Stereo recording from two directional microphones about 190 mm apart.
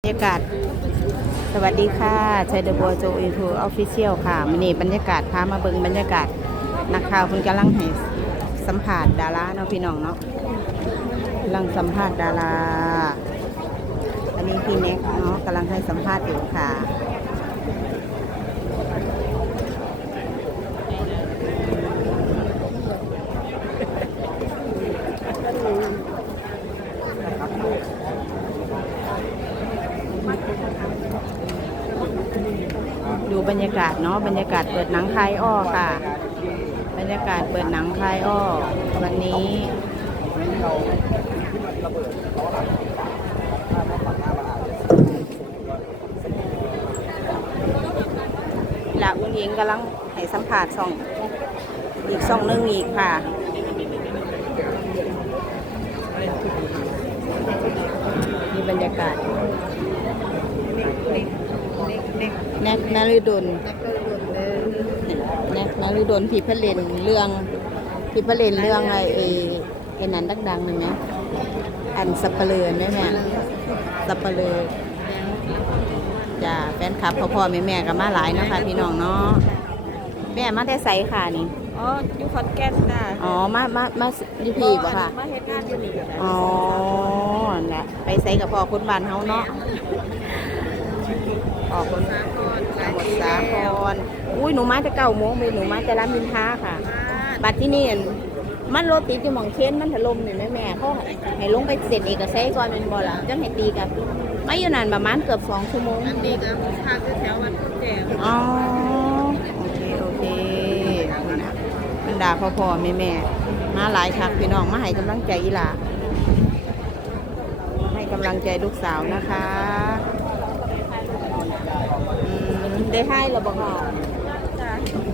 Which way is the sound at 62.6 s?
35° left (ahead or behind).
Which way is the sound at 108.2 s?
10° right (ahead or behind).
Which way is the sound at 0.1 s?
Centre (ahead or behind).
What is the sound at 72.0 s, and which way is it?
A woman's voice, 15° left (ahead or behind).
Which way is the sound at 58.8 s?
10° left (ahead or behind).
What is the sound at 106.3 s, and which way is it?
Speech, 65° left (ahead or behind).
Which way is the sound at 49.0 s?
5° right (ahead or behind).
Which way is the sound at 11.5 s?
Centre (ahead or behind).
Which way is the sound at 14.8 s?
15° right (ahead or behind).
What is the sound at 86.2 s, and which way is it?
A woman's voice, 15° left (ahead or behind).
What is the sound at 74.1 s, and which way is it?
A woman's voice, 10° left (ahead or behind).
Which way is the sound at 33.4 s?
5° right (ahead or behind).